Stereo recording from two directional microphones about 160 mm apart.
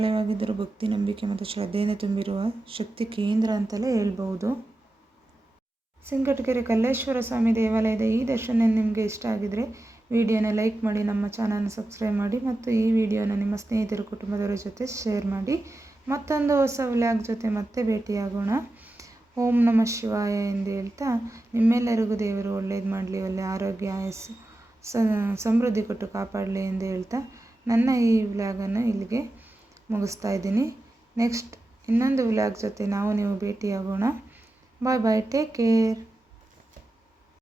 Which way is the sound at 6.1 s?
15° right (ahead or behind).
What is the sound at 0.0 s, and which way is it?
Speech, 35° right (ahead or behind).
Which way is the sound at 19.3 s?
15° right (ahead or behind).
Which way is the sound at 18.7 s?
10° right (ahead or behind).